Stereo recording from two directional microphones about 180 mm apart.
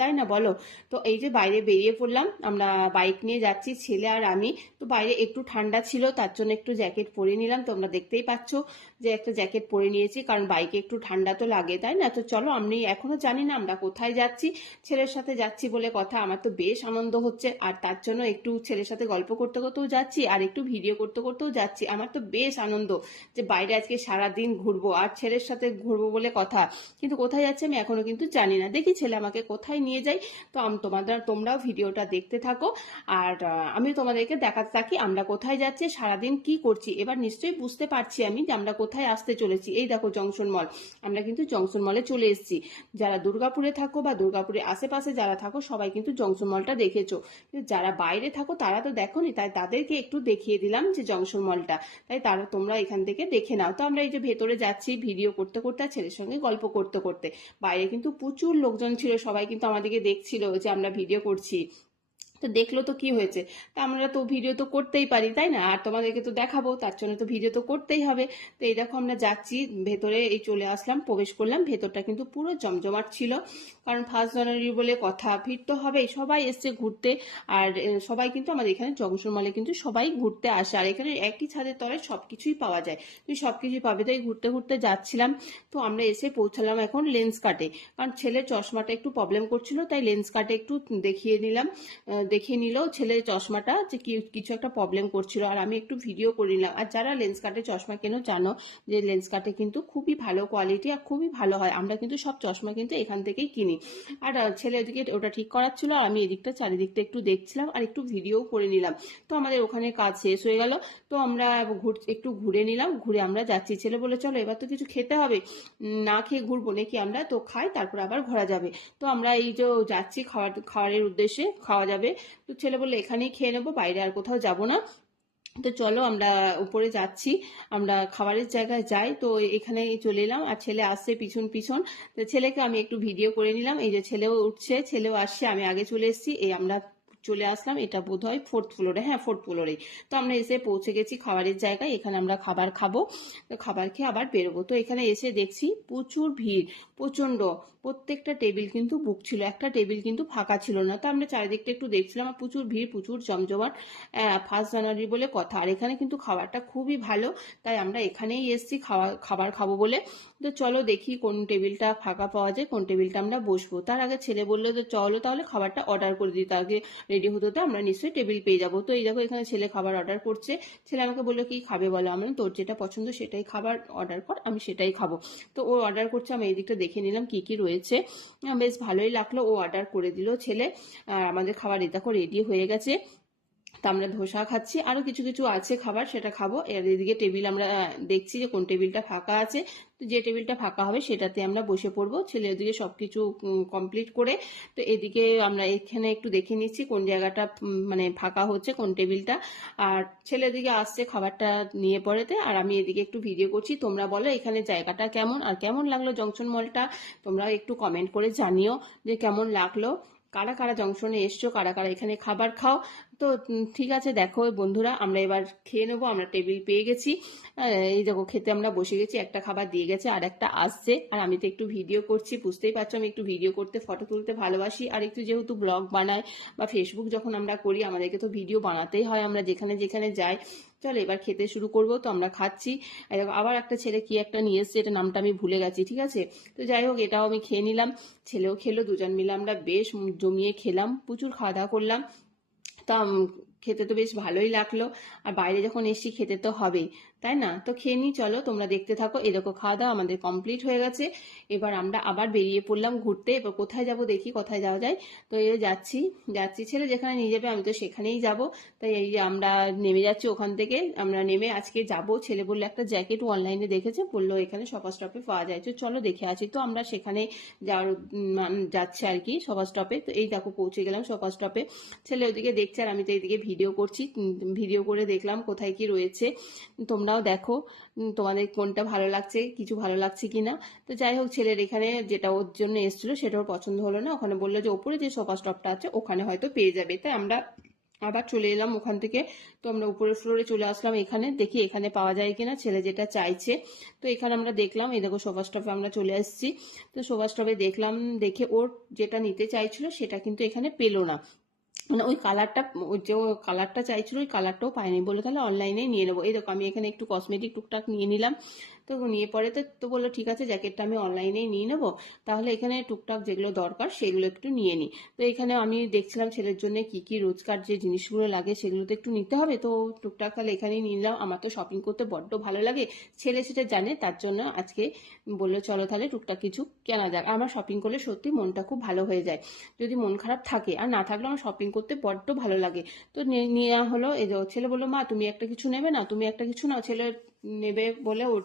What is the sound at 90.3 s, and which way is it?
Speech, 35° left (ahead or behind).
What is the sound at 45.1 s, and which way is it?
Speech, 35° left (ahead or behind).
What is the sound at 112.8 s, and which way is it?
Speech, 30° left (ahead or behind).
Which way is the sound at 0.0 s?
35° left (ahead or behind).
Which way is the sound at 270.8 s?
35° left (ahead or behind).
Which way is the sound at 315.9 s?
35° left (ahead or behind).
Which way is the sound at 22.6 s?
35° left (ahead or behind).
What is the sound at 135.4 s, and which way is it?
A woman's voice, 40° left (ahead or behind).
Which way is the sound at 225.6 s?
30° left (ahead or behind).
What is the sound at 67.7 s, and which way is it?
Speech, 35° left (ahead or behind).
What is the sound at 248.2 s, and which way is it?
Speech, 35° left (ahead or behind).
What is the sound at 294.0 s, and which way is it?
A woman's voice, 35° left (ahead or behind).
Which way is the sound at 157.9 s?
35° left (ahead or behind).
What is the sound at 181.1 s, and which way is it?
A woman's voice, 35° left (ahead or behind).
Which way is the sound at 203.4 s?
30° left (ahead or behind).